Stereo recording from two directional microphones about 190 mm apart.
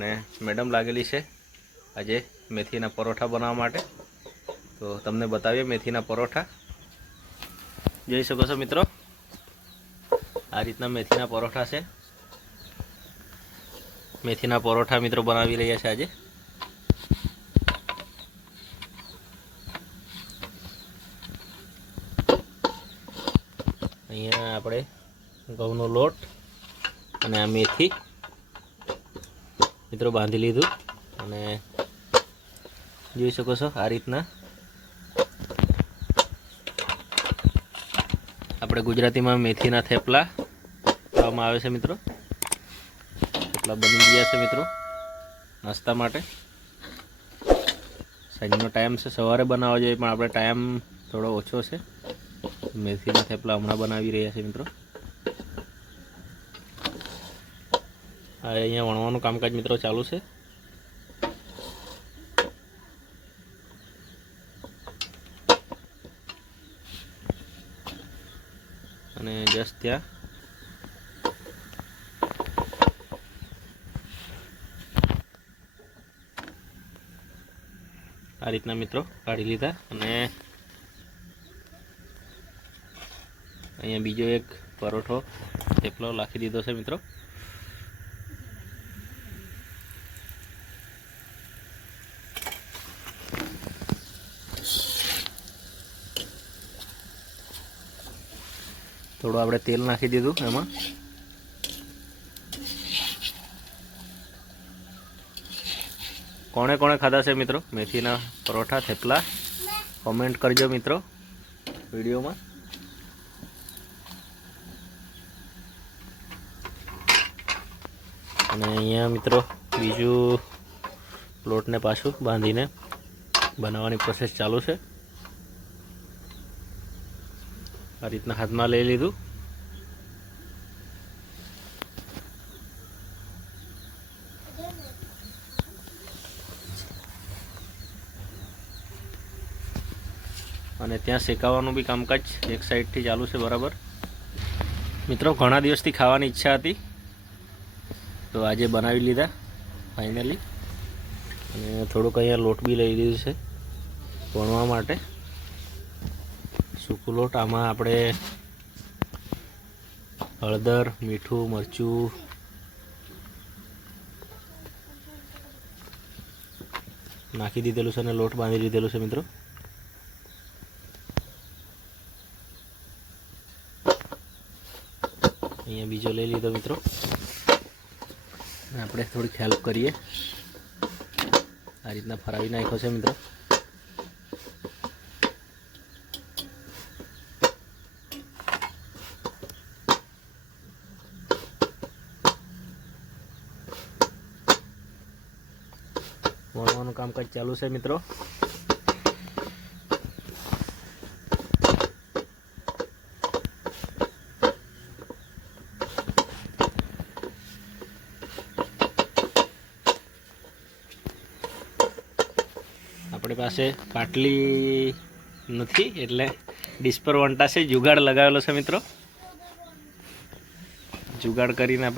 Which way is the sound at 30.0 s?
10° right (ahead or behind).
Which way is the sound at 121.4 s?
10° right (ahead or behind).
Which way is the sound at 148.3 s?
5° right (ahead or behind).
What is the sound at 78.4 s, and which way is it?
Speech, 5° right (ahead or behind).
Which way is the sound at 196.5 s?
15° left (ahead or behind).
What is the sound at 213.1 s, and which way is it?
Speech, centre (ahead or behind).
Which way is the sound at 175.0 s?
Centre (ahead or behind).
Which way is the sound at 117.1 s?
40° right (ahead or behind).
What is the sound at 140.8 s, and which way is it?
Speech, 10° right (ahead or behind).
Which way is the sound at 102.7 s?
5° right (ahead or behind).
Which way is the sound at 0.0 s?
10° right (ahead or behind).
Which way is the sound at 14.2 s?
Centre (ahead or behind).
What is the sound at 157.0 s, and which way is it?
Speech, 10° right (ahead or behind).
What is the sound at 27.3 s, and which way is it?
Speech, 10° right (ahead or behind).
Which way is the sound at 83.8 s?
5° right (ahead or behind).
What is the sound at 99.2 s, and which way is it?
Speech, 10° right (ahead or behind).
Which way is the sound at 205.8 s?
10° right (ahead or behind).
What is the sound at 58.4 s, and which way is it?
Speech, 10° right (ahead or behind).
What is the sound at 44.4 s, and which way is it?
Tubular bells, centre (ahead or behind).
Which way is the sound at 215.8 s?
Centre (ahead or behind).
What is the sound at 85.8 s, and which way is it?
Speech, 5° left (ahead or behind).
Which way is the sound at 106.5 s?
10° right (ahead or behind).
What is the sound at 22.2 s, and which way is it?
Chicken, centre (ahead or behind).